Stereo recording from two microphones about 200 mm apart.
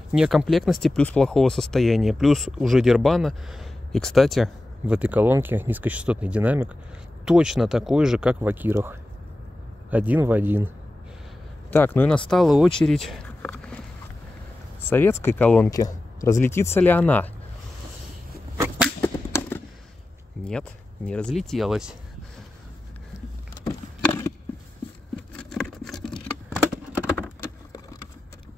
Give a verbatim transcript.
некомплектности плюс плохого состояния, плюс уже дербана. И, кстати, в этой колонке низкочастотный динамик точно такой же, как в Акирах. Один в один. Так, ну и настала очередь советской колонки. Разлетится ли она? Нет, не разлетелась.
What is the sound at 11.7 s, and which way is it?
Speech, 10° left (ahead or behind).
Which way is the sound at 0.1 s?
5° right (ahead or behind).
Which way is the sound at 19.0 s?
10° left (ahead or behind).